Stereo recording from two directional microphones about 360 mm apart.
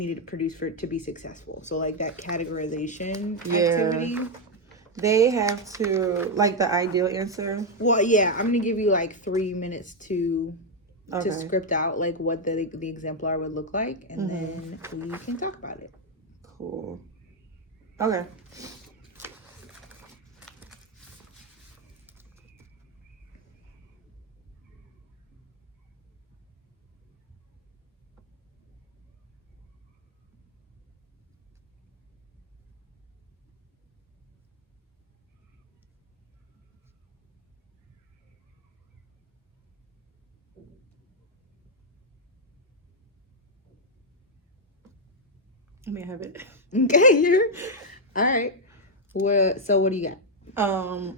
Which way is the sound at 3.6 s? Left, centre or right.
Centre.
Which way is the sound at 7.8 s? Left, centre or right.
Centre.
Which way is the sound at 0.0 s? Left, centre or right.
Left.